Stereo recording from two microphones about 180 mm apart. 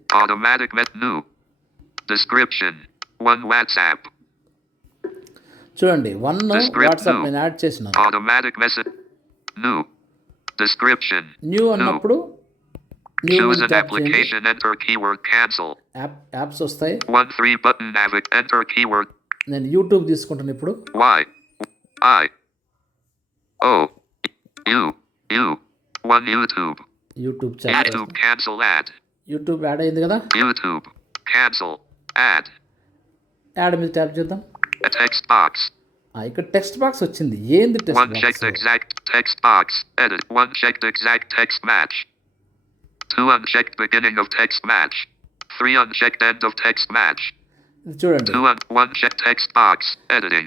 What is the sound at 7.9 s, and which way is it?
Speech, centre (ahead or behind).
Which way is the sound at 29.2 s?
15° right (ahead or behind).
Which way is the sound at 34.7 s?
Centre (ahead or behind).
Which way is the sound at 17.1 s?
Centre (ahead or behind).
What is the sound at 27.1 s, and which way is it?
Speech, 25° right (ahead or behind).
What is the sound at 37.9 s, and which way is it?
Speech, centre (ahead or behind).